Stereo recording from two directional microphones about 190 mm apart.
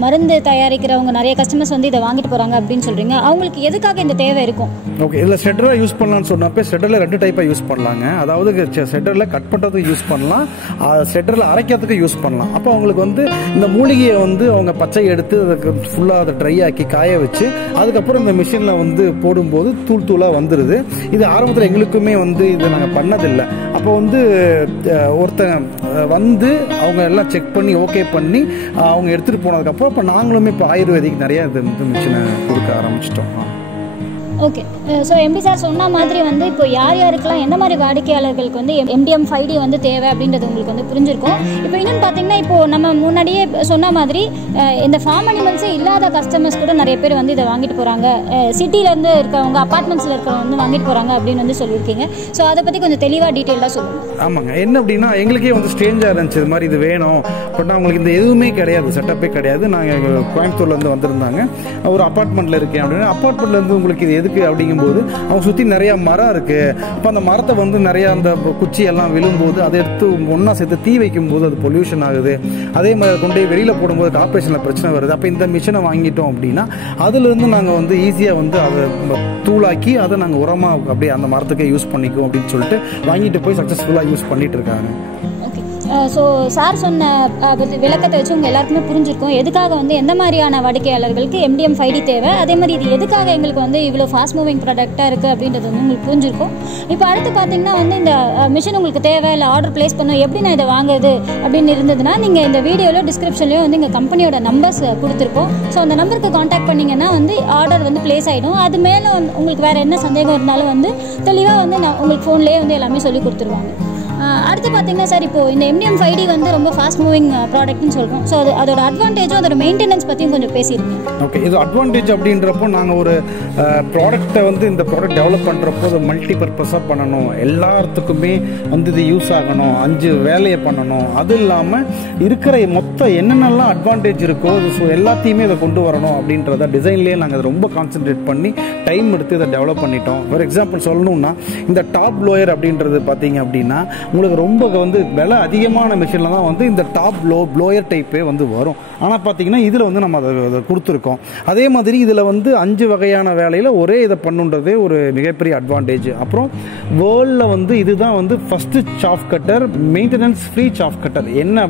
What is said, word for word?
மருந்து தயாரிக்கிறவங்க நிறைய கஸ்டமர்ஸ் வந்து இதை வாங்கிட்டு போறாங்க அப்படின்னு சொல்றீங்க. அவங்களுக்கு எதுக்காக இந்த தேவை இருக்கும்? ஓகே, இதுல செட்டரா யூஸ் பண்ணலாம்னு சொன்னப்ப செட்டர்ல ரெண்டு டைப்பா யூஸ் பண்ணலாங்க. அதாவது செட்டர்ல கட் பண்றதுக்கு யூஸ் பண்ணலாம், செட்டர்ல அரைக்கிறதுக்கு யூஸ் பண்ணலாம். அப்போ அவங்களுக்கு வந்து இந்த மூலிகையை வந்து அவங்க பச்சை எடுத்து அதுக்கு ஃபுல்லா அதை ட்ரை ஆக்கி காய வச்சு அதுக்கப்புறம் இந்த மிஷின்ல வந்து போடும்போது தூள் தூளா வந்துருது. இது ஆரம்பத்தில் எங்களுக்குமே வந்து இது நாங்கள் பண்ணதில்லை. அப்போ வந்து ஒருத்தன் வந்து அவங்க எல்லாம் செக் பண்ணி ஓகே பண்ணி அவங்க எடுத்துட்டு போனதுக்கப்புறம் இப்போ நாங்களுமே இப்போ ஆயுர்வேதிக் நிறைய இது மிஷினை கொடுக்க ஆரம்பிச்சிட்டோம். ஓகே, ஸோ எம்பி சார் சொன்ன மாதிரி வந்து இப்போ யார் யாருக்கெல்லாம் எந்த மாதிரி வாடிக்கையாளர்களுக்கு வந்து எம்டிஎம் ஃபைவ் டி வந்து தேவை அப்படின்றது உங்களுக்கு வந்து புரிஞ்சிருக்கும். இப்போ இன்னொன்று பார்த்தீங்கன்னா, இப்போ நம்ம முன்னாடியே சொன்ன மாதிரி இந்த ஃபார்ம் அனிமல்ஸே இல்லாத கஸ்டமர்ஸ் கூட நிறைய பேர் வந்து இதை வாங்கிட்டு போகிறாங்க. சிட்டிலேருந்து இருக்கவங்க, அப்பார்ட்மெண்ட்ஸில் இருக்கிறவங்க வந்து வாங்கிட்டு போகிறாங்க அப்படின்னு வந்து சொல்லியிருக்கீங்க. ஸோ அதை பற்றி கொஞ்சம் தெளிவாக டீட்டெயிலாக சொல்லுங்கள். ஆமாங்க, என்ன அப்படின்னா எங்களுக்கே வந்து ஸ்ட்ரேஞ்சாக இருந்துச்சு இது மாதிரி இது வேணும். பட் அவங்களுக்கு இந்த எதுவுமே கிடையாது, செட்டப்பே கிடையாது. நாங்கள் கோயம்புத்தூர்லேருந்து வந்திருந்தாங்க, ஒரு அப்பார்ட்மெண்ட்டில் இருக்கேன் அப்படின்னா அப்பார்ட்மெண்ட்லேருந்து உங்களுக்கு இது எதுக்கு அப்படிங்கும்போது அவங்க சுற்றி நிறைய மரம் இருக்கு. அப்போ அந்த மரத்தை வந்து நிறைய அந்த குச்சி எல்லாம் விழும்போது அதை எடுத்து ஒன்னா சேர்த்து தீ வைக்கும் போது அது பொல்யூஷன் ஆகுது. அதே மாதிரி கொண்டு போய் வெளியில போடும்போது கார்பரேஷன்ல பிரச்சனை வருது. அப்போ இந்த மிஷினை வாங்கிட்டோம் அப்படின்னா அதுல இருந்து நாங்கள் வந்து ஈஸியாக வந்து அதை தூளாக்கி அதை நாங்கள் உரமா அப்படியே அந்த மரத்துக்கே யூஸ் பண்ணிக்குவோம் அப்படின்னு சொல்லிட்டு வாங்கிட்டு போய் சக்சஸ்ஃபுல்லாக யூஸ் பண்ணிட்டு இருக்காங்க. ஸோ சார் சொன்ன விளக்கத்தை வச்சு உங்கள் எல்லாருக்குமே புரிஞ்சிருக்கும் எதுக்காக வந்து எந்த மாதிரியான வாடிக்கையாளர்களுக்கு எம்டிஎம் ஃபைவ் டி தேவை. அதே மாதிரி இது எதுக்காக எங்களுக்கு வந்து இவ்வளோ ஃபாஸ்ட் மூவிங் ப்ராடக்டாக இருக்குது அப்படின்றது வந்து உங்களுக்கு புரிஞ்சிருக்கும். இப்போ அடுத்து பார்த்தீங்கன்னா வந்து இந்த மிஷின் உங்களுக்கு தேவை இல்லை ஆர்டர் பிளேஸ் பண்ணணும், எப்படி நான் இதை வாங்குறது அப்படின்னு இருந்ததுன்னா நீங்கள் இந்த வீடியோவில் டிஸ்கிரிப்ஷன்லேயும் வந்து எங்கள் கம்பெனியோட நம்பர்ஸ் கொடுத்துருக்கோம். ஸோ அந்த நம்பருக்கு காண்டாக்ட் பண்ணிங்கன்னா வந்து ஆர்டர் வந்து பிளேஸ் ஆகிடும். அது மேலே வந்து உங்களுக்கு வேறு என்ன சந்தேகம் இருந்தாலும் வந்து தெளிவாக வந்து நான் உங்களுக்கு ஃபோன்லேயே வந்து எல்லாமே சொல்லி கொடுத்துருவாங்க. அடுத்து பார்த்தீங்கன்னா சார், இப்போ இந்த எம்டிஎம் ஃபைவ் டி வந்து ரொம்ப ஃபாஸ்ட் மூவிங் ப்ராடக்ட்னு சொல்கிறோம். ஸோ அது அதோட அட்வான்டேஜும் அதோட மெயின்டெனன்ஸ் பற்றியும் கொஞ்சம் பேசியிருக்கேன். ஓகே, இது அட்வான்டேஜ் அப்படின்றப்போ நாங்கள் ஒரு ப்ராடக்ட்டை வந்து இந்த ப்ராடக்ட் டெவலப் பண்ணுறப்போ அது மல்டி பர்பஸாக பண்ணணும், எல்லாத்துக்குமே வந்து இது யூஸ் ஆகணும், அஞ்சு வேலையை பண்ணணும். அது இல்லாமல் இருக்கிற மொத்தம் என்னென்னலாம் அட்வான்டேஜ் இருக்கோ ஸோ எல்லாத்தையுமே இதை கொண்டு வரணும் அப்படின்றத டிசைன்லேயே நாங்கள் அதை ரொம்ப கான்சென்ட்ரேட் பண்ணி டைம் எடுத்து இதை டெவலப் பண்ணிட்டோம். ஃபார் எக்ஸாம்பிள் சொல்லணும்னா இந்த டாப் லோயர் அப்படின்றது பார்த்தீங்க அப்படின்னா உங்களுக்கு ரொம்ப வந்து விலை அதிகமான மிஷினில் தான் வந்து இந்த டாப் லோ ப்ளோயர் டைப்பே வந்து வரும். ஆனால் பார்த்தீங்கன்னா இதில் வந்து நம்ம அதை கொடுத்துருக்கோம். அதே மாதிரி இதில் வந்து அஞ்சு வகையான வேலையில் ஒரே இதை பண்ணுன்றதே ஒரு மிகப்பெரிய அட்வான்டேஜ். அப்புறம் வேர்ல்டில் வந்து இதுதான் வந்து first சாஃப் cutter, maintenance free சாஃப் cutter. என்ன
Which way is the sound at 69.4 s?
50° left (ahead or behind).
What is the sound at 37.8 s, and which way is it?
Speech, 50° right (ahead or behind).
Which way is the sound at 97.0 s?
45° right (ahead or behind).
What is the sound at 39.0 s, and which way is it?
A woman's voice, 20° right (ahead or behind).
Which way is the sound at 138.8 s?
40° left (ahead or behind).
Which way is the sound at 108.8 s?
55° right (ahead or behind).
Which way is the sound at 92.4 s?
45° right (ahead or behind).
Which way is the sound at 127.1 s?
50° left (ahead or behind).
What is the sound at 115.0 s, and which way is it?
Speech, 40° right (ahead or behind).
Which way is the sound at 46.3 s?
40° right (ahead or behind).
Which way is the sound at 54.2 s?
50° left (ahead or behind).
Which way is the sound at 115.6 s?
50° right (ahead or behind).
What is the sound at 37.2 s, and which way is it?
A woman's voice, 30° right (ahead or behind).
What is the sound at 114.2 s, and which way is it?
Speech, 60° right (ahead or behind).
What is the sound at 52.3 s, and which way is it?
A woman's voice, 45° right (ahead or behind).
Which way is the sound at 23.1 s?
50° left (ahead or behind).